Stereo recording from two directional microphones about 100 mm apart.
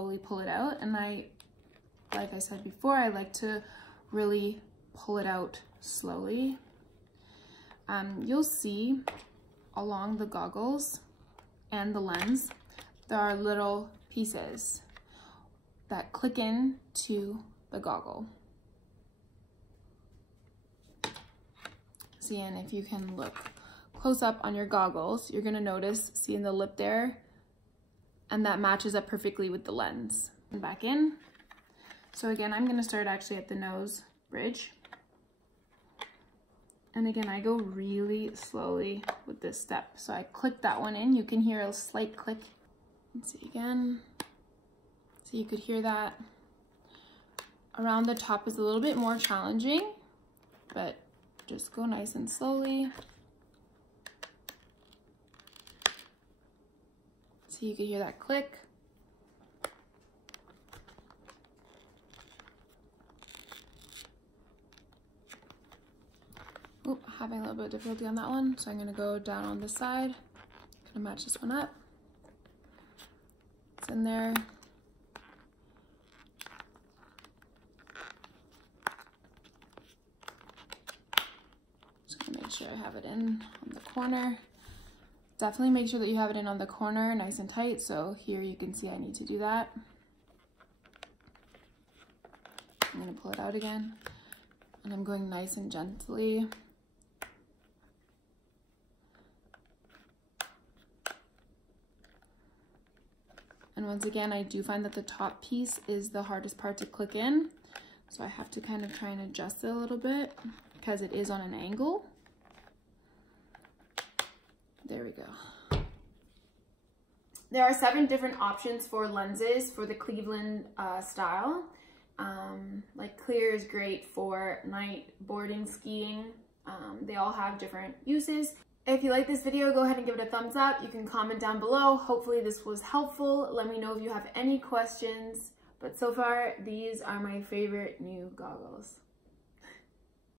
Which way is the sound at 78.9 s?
25° right (ahead or behind).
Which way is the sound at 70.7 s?
60° right (ahead or behind).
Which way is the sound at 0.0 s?
40° right (ahead or behind).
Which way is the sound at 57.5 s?
60° right (ahead or behind).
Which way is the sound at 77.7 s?
15° right (ahead or behind).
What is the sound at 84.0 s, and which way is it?
A woman's voice, 55° right (ahead or behind).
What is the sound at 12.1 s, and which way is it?
Speech, 15° right (ahead or behind).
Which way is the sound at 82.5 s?
55° right (ahead or behind).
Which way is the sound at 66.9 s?
55° right (ahead or behind).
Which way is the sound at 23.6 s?
55° right (ahead or behind).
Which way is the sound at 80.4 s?
5° right (ahead or behind).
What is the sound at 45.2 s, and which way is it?
A woman's voice, 60° right (ahead or behind).